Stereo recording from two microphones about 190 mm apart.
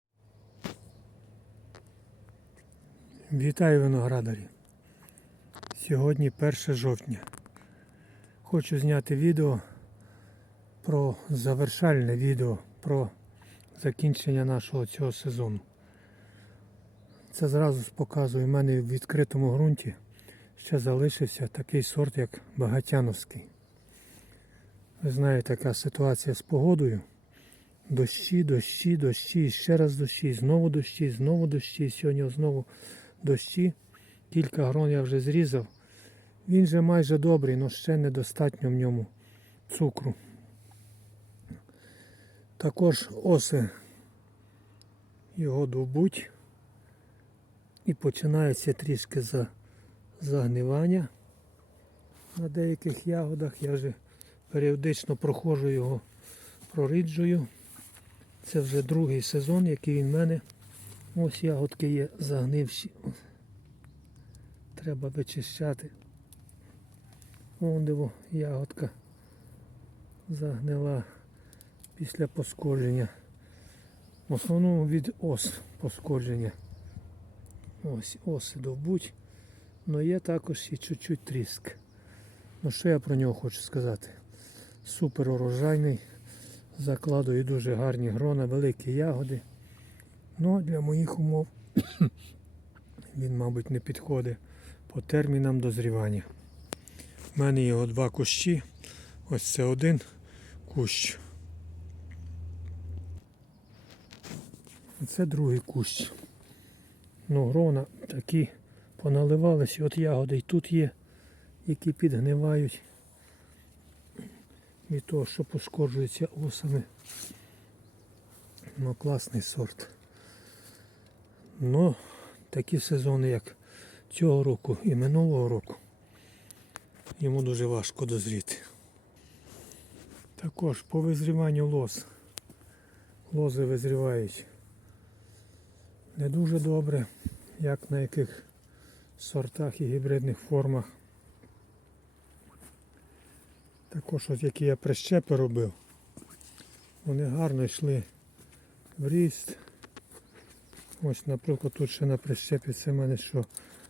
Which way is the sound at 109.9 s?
5° right (ahead or behind).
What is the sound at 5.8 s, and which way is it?
Speech, 10° right (ahead or behind).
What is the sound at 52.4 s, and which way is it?
Speech, 15° right (ahead or behind).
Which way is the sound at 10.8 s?
15° right (ahead or behind).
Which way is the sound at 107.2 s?
10° right (ahead or behind).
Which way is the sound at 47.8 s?
10° right (ahead or behind).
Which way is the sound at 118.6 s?
10° right (ahead or behind).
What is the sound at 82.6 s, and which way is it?
Speech, 20° right (ahead or behind).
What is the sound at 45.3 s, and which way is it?
Speech, 10° right (ahead or behind).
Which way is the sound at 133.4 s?
15° right (ahead or behind).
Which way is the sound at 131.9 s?
10° right (ahead or behind).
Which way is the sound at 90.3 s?
10° right (ahead or behind).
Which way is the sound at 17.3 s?
15° right (ahead or behind).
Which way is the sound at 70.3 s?
10° right (ahead or behind).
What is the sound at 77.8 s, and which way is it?
Speech, 5° right (ahead or behind).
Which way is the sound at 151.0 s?
5° right (ahead or behind).